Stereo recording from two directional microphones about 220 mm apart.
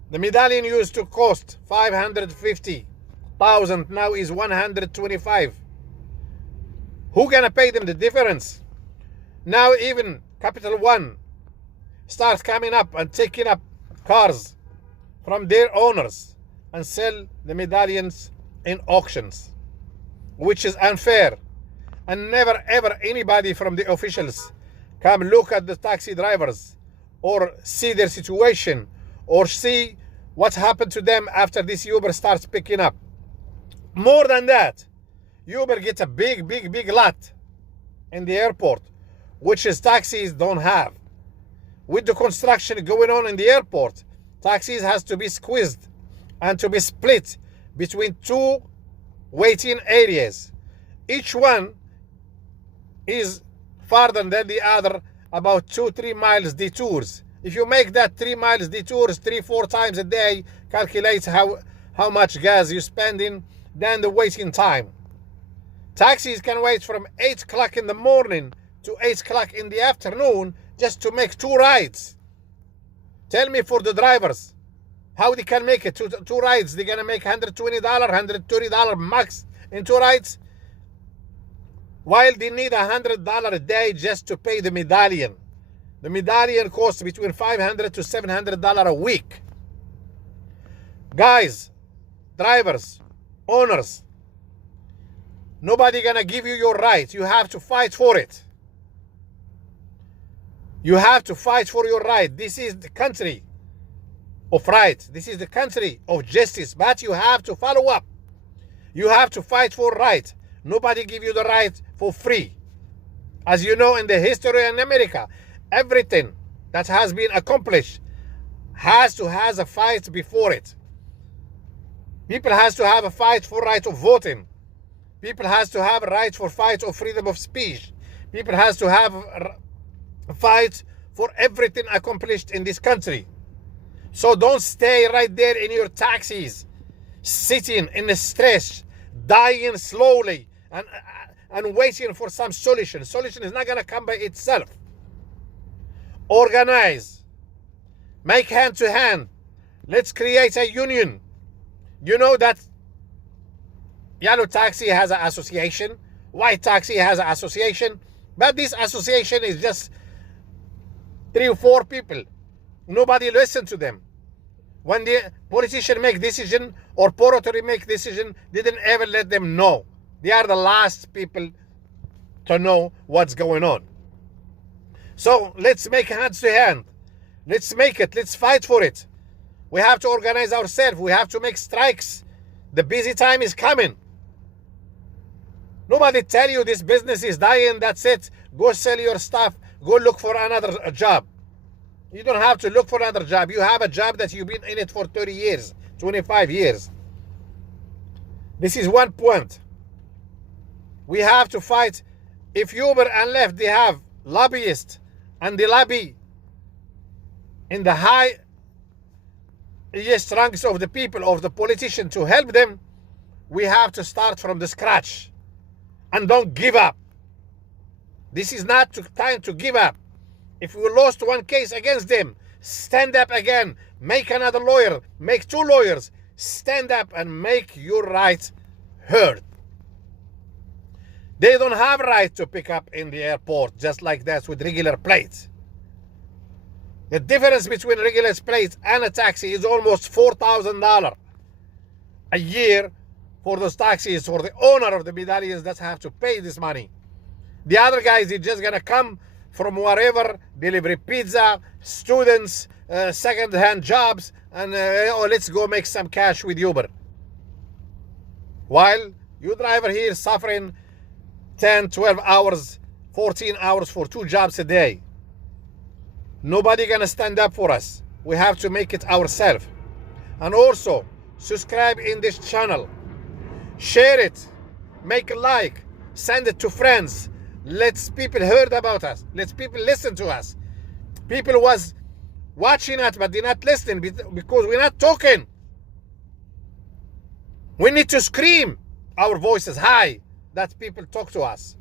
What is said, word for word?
The medallion used to cost five hundred fifty thousand, now is one hundred twenty-five. Who gonna pay them the difference? Now even Capital One starts coming up and taking up cars from their owners and sell the medallions in auctions, which is unfair. And never ever anybody from the officials come look at the taxi drivers or see their situation or see what happened to them after this Uber starts picking up. More than that, Uber gets a big, big, big lot in the airport, which is taxis don't have. With the construction going on in the airport, taxis has to be squeezed and to be split between two waiting areas. Each one is farther than the other, about two, three miles detours. If you make that three miles detours three, four times a day, calculate how, how much gas you're spending, then the waiting time. Taxis can wait from eight o'clock in the morning to eight o'clock in the afternoon just to make two rides. Tell me, for the drivers, how they can make it two, two rides? They're gonna make one hundred twenty dollars, one hundred thirty dollars max in two rides, while they need one hundred dollars a day just to pay the medallion. The medallion costs between five hundred to seven hundred dollars a week. Guys, drivers, owners, nobody gonna give you your right. You have to fight for it. You have to fight for your right. This is the country of right. This is the country of justice, but you have to follow up. You have to fight for right. Nobody give you the right for free. As you know, in the history in America, everything that has been accomplished has to have a fight before it. People has to have a fight for right of voting. People has to have a right for fight of freedom of speech. People has to have a fight for everything accomplished in this country. So don't stay right there in your taxis, sitting in the stress, dying slowly, and and waiting for some solution. Solution is not gonna come by itself. Organize, make hand to hand. Let's create a union. You know that yellow taxi has an association, white taxi has an association, but this association is just three or four people. Nobody listen to them. When the politician make decision or Porotory make decision, they didn't ever let them know. They are the last people to know what's going on. So let's make hands to hand. Let's make it. Let's fight for it. We have to organize ourselves. We have to make strikes. The busy time is coming. Nobody tell you this business is dying, that's it. Go sell your stuff. Go look for another job. You don't have to look for another job. You have a job that you've been in it for thirty years, twenty-five years. This is one point. We have to fight. If Uber and Lyft, they have lobbyists and they lobby in the high yes, ranks of the people, of the politician to help them, we have to start from the scratch and don't give up. This is not time to give up. If we lost one case against them, stand up again, make another lawyer, make two lawyers, stand up and make your rights heard. They don't have right to pick up in the airport just like that with regular plates. The difference between regular plates and a taxi is almost four thousand dollars a year for those taxis, for the owner of the medallions that have to pay this money. The other guys, they're just gonna come from wherever, delivery pizza, students, uh, second-hand jobs, and uh, oh, let's go make some cash with Uber. While you driver here suffering ten, twelve hours, fourteen hours for two jobs a day. Nobody gonna stand up for us. We have to make it ourselves. And also, subscribe in this channel. Share it. Make a like. Send it to friends. Let people heard about us. Let people listen to us. People was watching us, but they're not listening because we're not talking. We need to scream our voices high that people talk to us.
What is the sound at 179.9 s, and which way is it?
A man's voice, 5° left (ahead or behind).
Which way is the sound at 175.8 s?
5° left (ahead or behind).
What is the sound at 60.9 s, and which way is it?
Speech, 10° left (ahead or behind).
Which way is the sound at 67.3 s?
10° left (ahead or behind).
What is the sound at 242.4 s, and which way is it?
Speech, 5° left (ahead or behind).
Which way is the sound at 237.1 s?
10° left (ahead or behind).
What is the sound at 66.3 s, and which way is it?
Speech, 10° left (ahead or behind).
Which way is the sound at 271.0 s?
20° left (ahead or behind).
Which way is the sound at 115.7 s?
5° left (ahead or behind).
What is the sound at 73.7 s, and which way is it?
Speech, 10° left (ahead or behind).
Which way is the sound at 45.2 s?
10° left (ahead or behind).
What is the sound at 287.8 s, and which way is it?
Speech, 10° left (ahead or behind).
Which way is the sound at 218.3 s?
5° left (ahead or behind).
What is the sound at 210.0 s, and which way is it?
Speech, 10° left (ahead or behind).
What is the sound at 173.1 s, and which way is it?
A man's voice, 5° left (ahead or behind).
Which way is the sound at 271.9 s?
5° left (ahead or behind).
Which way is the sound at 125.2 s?
10° left (ahead or behind).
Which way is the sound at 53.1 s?
10° left (ahead or behind).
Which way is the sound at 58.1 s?
10° left (ahead or behind).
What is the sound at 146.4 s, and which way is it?
A man's voice, 5° left (ahead or behind).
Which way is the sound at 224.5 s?
10° left (ahead or behind).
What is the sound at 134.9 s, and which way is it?
A man's voice, 5° left (ahead or behind).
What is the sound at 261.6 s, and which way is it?
Speech, 10° left (ahead or behind).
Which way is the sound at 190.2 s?
10° left (ahead or behind).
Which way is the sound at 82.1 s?
10° left (ahead or behind).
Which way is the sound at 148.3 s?
10° left (ahead or behind).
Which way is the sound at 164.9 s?
10° left (ahead or behind).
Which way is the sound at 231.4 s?
10° left (ahead or behind).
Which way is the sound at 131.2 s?
5° left (ahead or behind).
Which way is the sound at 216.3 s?
5° left (ahead or behind).